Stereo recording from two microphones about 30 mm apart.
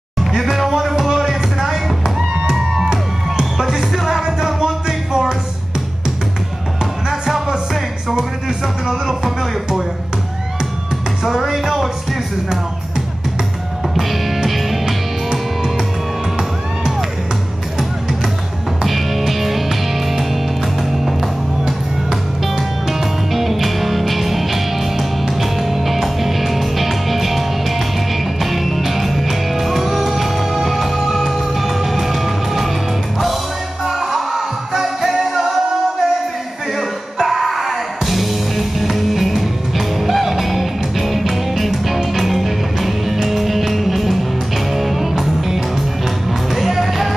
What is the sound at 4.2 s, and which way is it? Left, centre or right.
Music, right.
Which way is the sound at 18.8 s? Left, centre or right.
Centre.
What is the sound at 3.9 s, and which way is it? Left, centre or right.
Music, centre.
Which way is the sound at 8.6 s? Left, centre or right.
Centre.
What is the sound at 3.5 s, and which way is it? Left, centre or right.
Music, centre.